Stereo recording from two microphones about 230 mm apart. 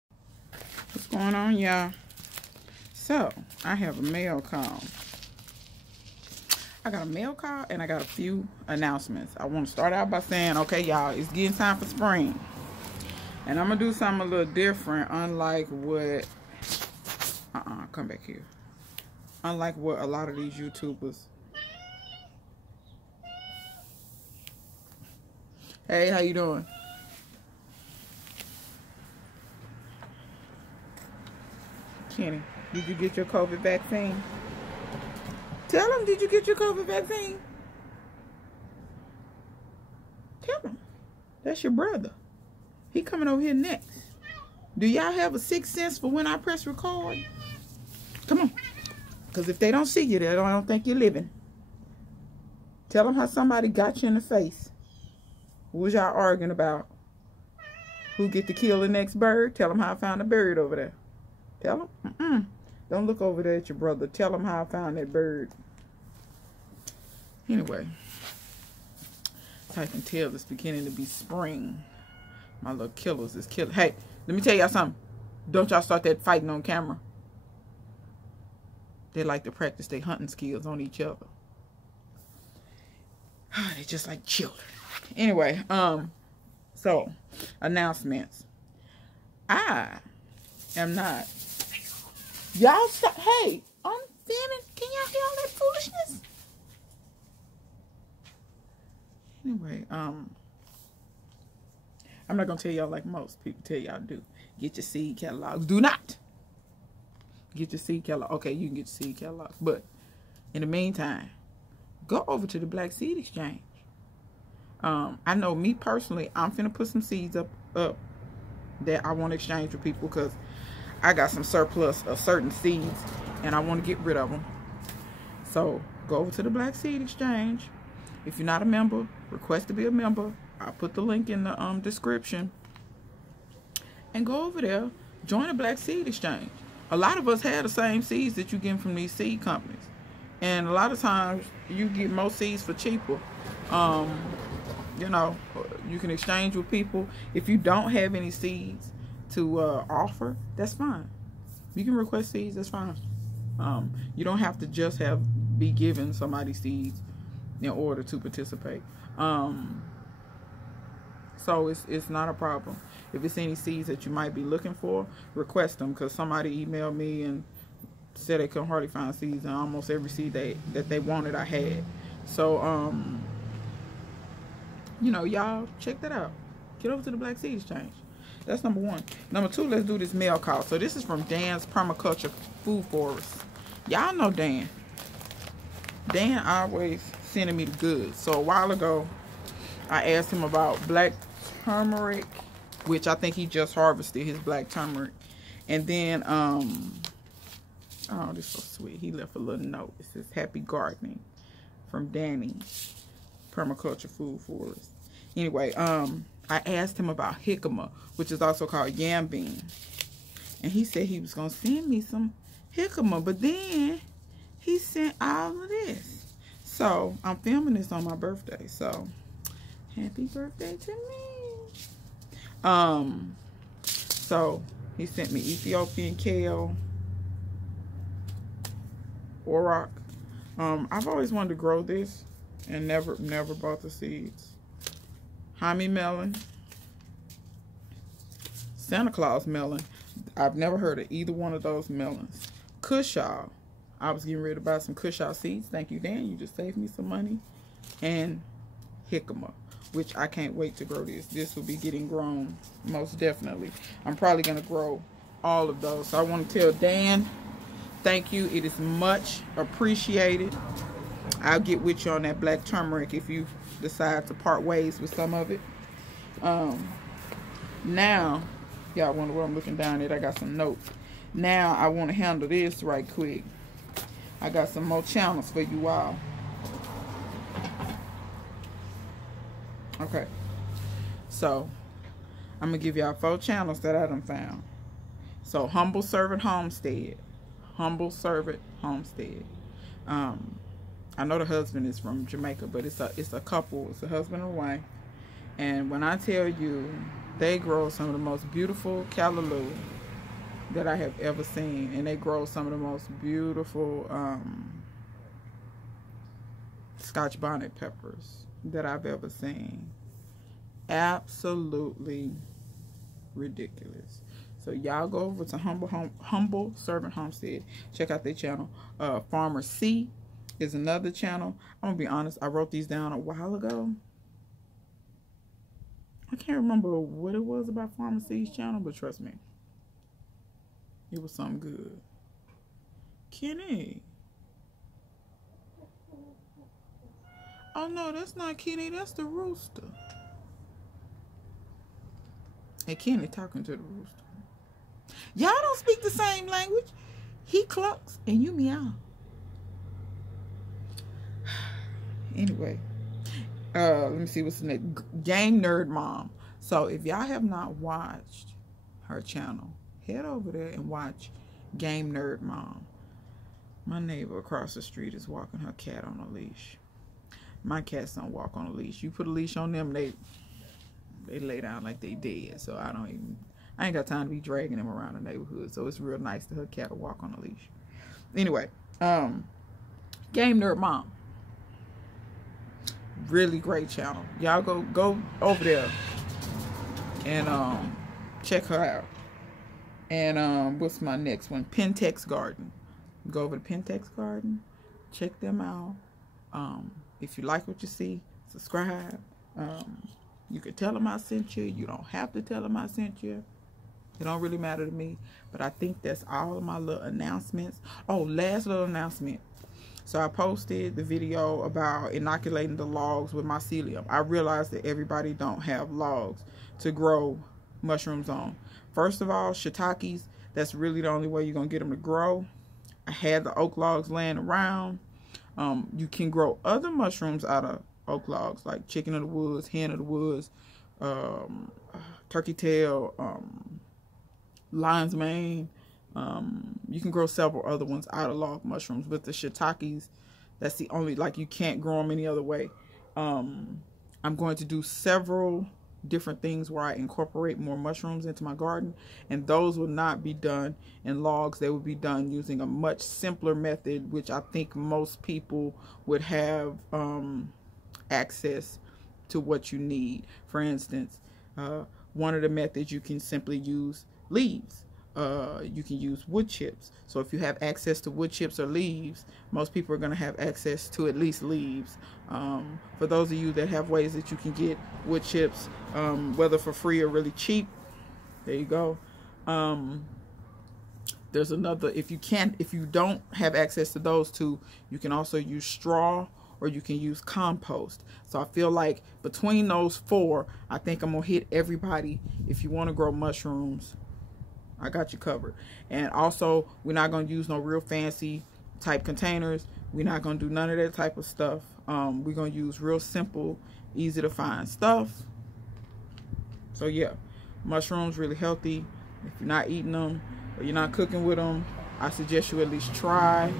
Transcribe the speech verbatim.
What's going on, y'all? So, I have a mail call. I got a mail call and I got a few announcements. I want to start out by saying, okay, y'all, it's getting time for spring. And I'm going to do something a little different, unlike what... Uh-uh, come back here. Unlike what a lot of these YouTubers... Hey, how you doing? Kenny, did you get your COVID vaccine? Tell them, did you get your COVID vaccine? Tell them. That's your brother. He coming over here next. Do y'all have a sixth sense for when I press record? Come on. Because if they don't see you, they don't, I don't think you're living. Tell them how somebody got you in the face. What was y'all arguing about? Who get to kill the next bird? Tell them how I found the bird over there. Tell them. Mm-mm. Don't look over there at your brother. Tell them how I found that bird. Anyway. So I can tell it's beginning to be spring. My little killers is killing. Hey, let me tell y'all something. Don't y'all start that fighting on camera. They like to practice their hunting skills on each other. They're just like children. Anyway, um, so, announcements. I am not. Y'all stop. Hey, I'm filming. Can y'all hear all that foolishness? Anyway, um, I'm not going to tell y'all like most people tell y'all do. Get your seed catalogs. Do not get your seed catalog. Okay, you can get your seed catalogs. But in the meantime, go over to the Black Seed Exchange. Um, I know me personally, I'm finna put some seeds up, up that I want to exchange with people because I got some surplus of certain seeds and I want to get rid of them. So go over to the Black Seed Exchange. If you're not a member, request to be a member. I'll put the link in the um, description. And go over there, join the Black Seed Exchange. A lot of us have the same seeds that you get from these seed companies. And a lot of times you get most seeds for cheaper. Um, you know, you can exchange with people. If you don't have any seeds to uh, offer, that's fine. You can request seeds, that's fine. Um, you don't have to just have be given somebody seeds in order to participate. Um, so it's, it's not a problem. If it's any seeds that you might be looking for, request them, because somebody emailed me and said they couldn't hardly find seeds, and almost every seed they, that they wanted I had. So, um... you know, y'all check that out. Get over to the Black Seed Exchange. That's number one. Number two, let's do this mail call. So this is from Dan's Permaculture Food Forest. Y'all know Dan. Dan always sending me the goods. So a while ago, I asked him about black turmeric, which I think he just harvested his black turmeric. And then, um, oh, this is so sweet. He left a little note. It says, Happy Gardening from Danny. Permaculture Food Forest. Anyway, um, I asked him about jicama, which is also called yam bean. And he said he was going to send me some jicama, but then he sent all of this. So, I'm filming this on my birthday. So, happy birthday to me. Um, so, he sent me Ethiopian kale, auroch. Um, I've always wanted to grow this. And never, never bought the seeds. Hami melon. Santa Claus melon. I've never heard of either one of those melons. Cushaw. I was getting ready to buy some Cushaw seeds. Thank you, Dan. You just saved me some money. And jicama, which I can't wait to grow this. This will be getting grown most definitely. I'm probably going to grow all of those. So I want to tell Dan, thank you. It is much appreciated. I'll get with you on that black turmeric if you decide to part ways with some of it. Um, now, y'all wonder what I'm looking down at. I got some notes. Now, I want to handle this right quick. I got some more channels for you all. Okay. So, I'm going to give y'all four channels that I done found. So, Humble Servant Homestead. Humble Servant Homestead. Um, I know the husband is from Jamaica, but it's a, it's a couple. It's a husband and wife. And when I tell you, they grow some of the most beautiful callaloo that I have ever seen. And they grow some of the most beautiful um, Scotch bonnet peppers that I've ever seen. Absolutely ridiculous. So y'all go over to Humble Home, Humble Servant Homestead. Check out their channel. Uh, Farmer C is another channel. I'm gonna be honest, I wrote these down a while ago. I can't remember what it was about Farmer C's channel, but trust me, it was something good. Kenny. Oh no, that's not Kenny, that's the rooster. Hey, Kenny talking to the rooster. Y'all don't speak the same language. He clucks and you meow. Anyway, uh, let me see what's the next. Game Nerd Mom. So if y'all have not watched her channel, head over there and watch Game Nerd Mom. My neighbor across the street is walking her cat on a leash. My cats don't walk on a leash. You put a leash on them, they they lay down like they dead. So I don't even, I ain't got time to be dragging them around the neighborhood. So it's real nice that her cat will walk on a leash. Anyway, um, Game Nerd Mom. Really great channel. Y'all go go over there and um check her out. And um what's my next one? Pentex Garden. Go over to Pentex Garden. Check them out. Um, if you like what you see, subscribe. Um, you can tell them I sent you. You don't have to tell them I sent you. It don't really matter to me. But I think that's all of my little announcements. Oh, last little announcement. So I posted the video about inoculating the logs with mycelium. I realized that everybody don't have logs to grow mushrooms on. First of all, shiitakes, that's really the only way you're going to get them to grow. I had the oak logs laying around. Um, you can grow other mushrooms out of oak logs, like chicken of the woods, hen of the woods, um, turkey tail, um, lion's mane. Um, you can grow several other ones out of log mushrooms, but the shiitakes, that's the only, like, you can't grow them any other way. Um, I'm going to do several different things where I incorporate more mushrooms into my garden, and those will not be done in logs. They will be done using a much simpler method, which I think most people would have um, access to what you need. For instance, uh, one of the methods, you can simply use leaves. Uh, you can use wood chips. So if you have access to wood chips or leaves, most people are going to have access to at least leaves. Um, for those of you that have ways that you can get wood chips, um, whether for free or really cheap, there you go. Um, there's another, if you can't, if you don't have access to those two, you can also use straw, or you can use compost. So I feel like between those four, I think I'm gonna hit everybody. If you want to grow mushrooms, I got you covered. And also, we're not going to use no real fancy type containers. We're not going to do none of that type of stuff. Um, we're going to use real simple, easy to find stuff. So yeah, mushrooms really healthy. If you're not eating them or you're not cooking with them, I suggest you at least try.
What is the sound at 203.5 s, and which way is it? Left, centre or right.
Speech, centre.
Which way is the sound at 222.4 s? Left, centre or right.
Centre.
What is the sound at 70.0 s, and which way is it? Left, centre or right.
Speech, centre.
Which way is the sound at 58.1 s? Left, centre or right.
Centre.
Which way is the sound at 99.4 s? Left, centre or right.
Centre.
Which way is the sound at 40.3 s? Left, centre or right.
Centre.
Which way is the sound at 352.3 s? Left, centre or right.
Centre.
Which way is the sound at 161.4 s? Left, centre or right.
Centre.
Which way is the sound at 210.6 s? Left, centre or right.
Centre.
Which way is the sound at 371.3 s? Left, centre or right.
Centre.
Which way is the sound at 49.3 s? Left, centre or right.
Centre.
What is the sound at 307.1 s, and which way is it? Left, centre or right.
Speech, centre.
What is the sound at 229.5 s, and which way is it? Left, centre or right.
Speech, centre.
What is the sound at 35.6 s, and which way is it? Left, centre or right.
Speech, centre.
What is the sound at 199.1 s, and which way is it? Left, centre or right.
Speech, centre.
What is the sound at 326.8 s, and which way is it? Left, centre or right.
Speech, centre.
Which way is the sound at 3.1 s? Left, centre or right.
Centre.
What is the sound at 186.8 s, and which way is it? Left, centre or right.
Speech, centre.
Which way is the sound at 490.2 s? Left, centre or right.
Centre.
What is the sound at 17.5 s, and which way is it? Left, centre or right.
Speech, centre.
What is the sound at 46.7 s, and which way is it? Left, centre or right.
Speech, centre.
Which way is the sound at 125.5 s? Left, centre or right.
Centre.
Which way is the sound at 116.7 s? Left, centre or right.
Centre.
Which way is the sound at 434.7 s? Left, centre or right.
Centre.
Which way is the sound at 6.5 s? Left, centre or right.
Centre.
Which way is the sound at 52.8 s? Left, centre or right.
Centre.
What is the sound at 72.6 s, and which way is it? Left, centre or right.
Speech, centre.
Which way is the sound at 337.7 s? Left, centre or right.
Centre.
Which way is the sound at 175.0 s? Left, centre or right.
Centre.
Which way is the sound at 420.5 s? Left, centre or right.
Centre.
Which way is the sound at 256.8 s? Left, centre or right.
Centre.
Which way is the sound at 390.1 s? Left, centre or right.
Centre.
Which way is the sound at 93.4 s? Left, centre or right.
Centre.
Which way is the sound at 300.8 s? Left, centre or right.
Centre.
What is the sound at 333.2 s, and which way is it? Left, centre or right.
Speech, centre.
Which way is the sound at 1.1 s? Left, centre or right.
Centre.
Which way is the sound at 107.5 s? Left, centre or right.
Centre.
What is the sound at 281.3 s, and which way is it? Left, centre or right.
Speech, centre.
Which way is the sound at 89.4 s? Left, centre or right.
Centre.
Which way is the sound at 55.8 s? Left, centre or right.
Centre.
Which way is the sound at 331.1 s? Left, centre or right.
Centre.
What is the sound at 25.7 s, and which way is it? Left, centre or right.
Speech, centre.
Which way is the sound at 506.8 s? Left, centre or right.
Centre.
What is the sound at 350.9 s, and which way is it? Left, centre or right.
Gasp, centre.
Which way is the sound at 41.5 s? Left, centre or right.
Centre.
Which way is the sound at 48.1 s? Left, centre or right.
Centre.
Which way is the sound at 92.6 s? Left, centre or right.
Centre.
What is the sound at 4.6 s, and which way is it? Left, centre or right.
Zipper, centre.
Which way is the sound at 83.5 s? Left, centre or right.
Centre.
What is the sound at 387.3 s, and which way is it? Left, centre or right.
Speech, centre.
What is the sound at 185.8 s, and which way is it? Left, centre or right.
Speech, centre.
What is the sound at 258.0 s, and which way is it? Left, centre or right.
Speech, centre.